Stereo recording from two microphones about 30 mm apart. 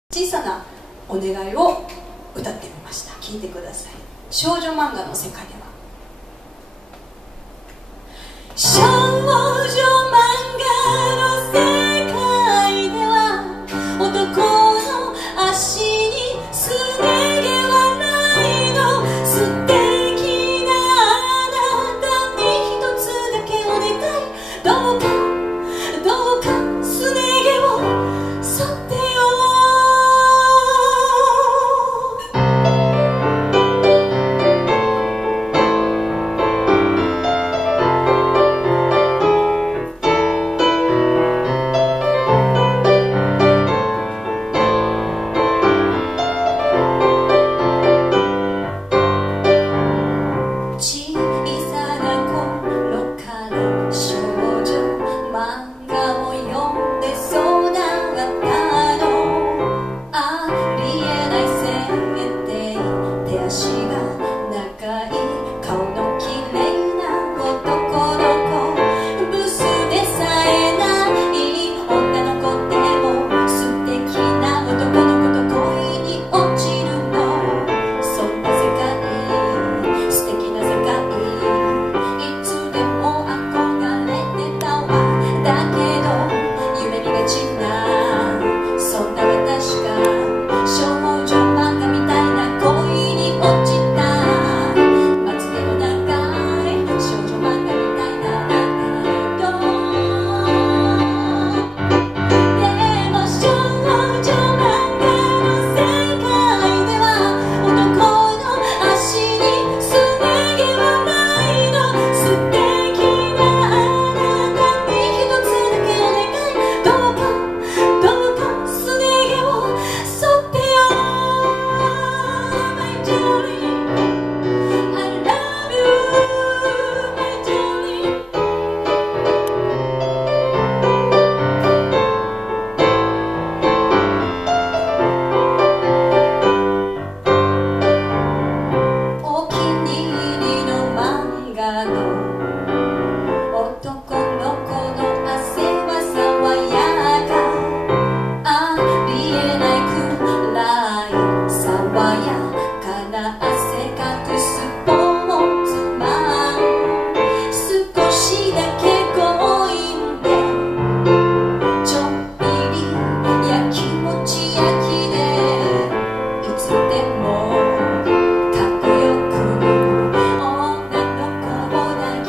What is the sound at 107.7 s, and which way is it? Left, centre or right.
Music, centre.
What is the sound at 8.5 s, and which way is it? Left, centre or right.
Music, centre.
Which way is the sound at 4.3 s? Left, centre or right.
Centre.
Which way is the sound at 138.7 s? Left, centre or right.
Centre.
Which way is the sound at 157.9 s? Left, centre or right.
Centre.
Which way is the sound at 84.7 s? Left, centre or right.
Centre.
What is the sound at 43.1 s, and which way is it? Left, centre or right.
Music, centre.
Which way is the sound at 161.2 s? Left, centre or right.
Centre.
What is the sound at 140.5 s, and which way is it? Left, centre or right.
Music, right.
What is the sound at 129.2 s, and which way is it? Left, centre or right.
Music, centre.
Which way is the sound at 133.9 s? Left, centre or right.
Centre.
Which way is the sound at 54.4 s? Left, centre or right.
Centre.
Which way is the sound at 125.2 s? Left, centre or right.
Centre.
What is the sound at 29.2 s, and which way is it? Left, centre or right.
Music, centre.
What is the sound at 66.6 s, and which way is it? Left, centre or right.
Music, centre.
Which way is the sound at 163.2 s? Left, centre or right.
Centre.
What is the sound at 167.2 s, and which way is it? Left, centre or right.
Music, centre.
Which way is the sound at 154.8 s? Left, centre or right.
Centre.